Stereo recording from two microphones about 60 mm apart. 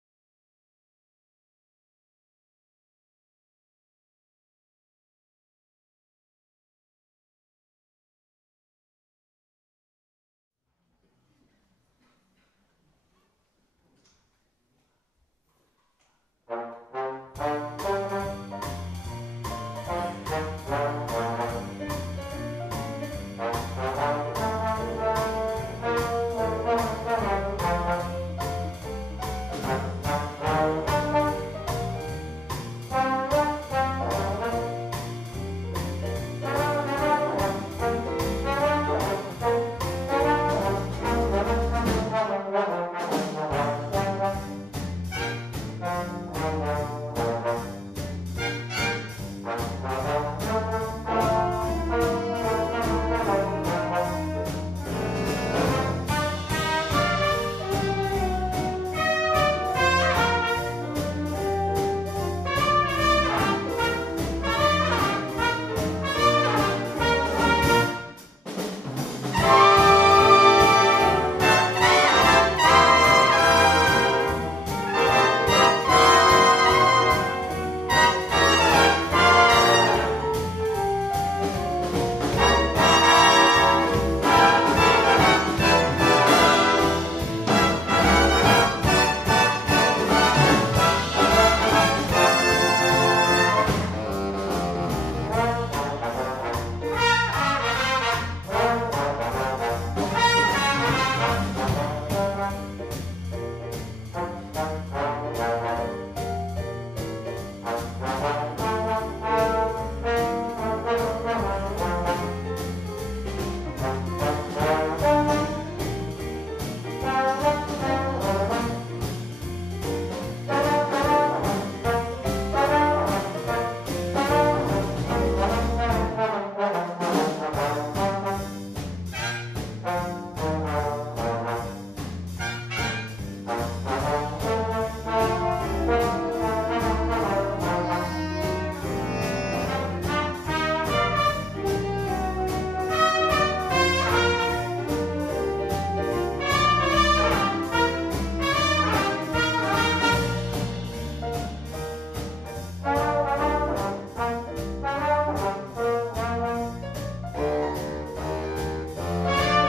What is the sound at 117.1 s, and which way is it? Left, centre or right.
Brass instrument, centre.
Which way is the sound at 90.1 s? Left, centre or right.
Centre.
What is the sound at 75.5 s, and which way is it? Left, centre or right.
Music, centre.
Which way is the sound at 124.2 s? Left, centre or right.
Centre.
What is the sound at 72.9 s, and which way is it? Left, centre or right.
Brass instrument, centre.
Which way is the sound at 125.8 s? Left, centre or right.
Centre.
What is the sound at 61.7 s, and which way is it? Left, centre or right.
Music, centre.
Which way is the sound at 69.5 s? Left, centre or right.
Centre.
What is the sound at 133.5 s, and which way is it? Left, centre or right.
Brass instrument, centre.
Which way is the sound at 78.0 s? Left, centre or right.
Centre.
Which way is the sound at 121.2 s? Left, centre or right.
Centre.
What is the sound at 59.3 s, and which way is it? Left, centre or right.
Music, centre.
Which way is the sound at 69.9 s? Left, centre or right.
Right.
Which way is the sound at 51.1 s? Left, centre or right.
Centre.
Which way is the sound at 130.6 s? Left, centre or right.
Centre.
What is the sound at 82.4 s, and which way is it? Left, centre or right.
Music, centre.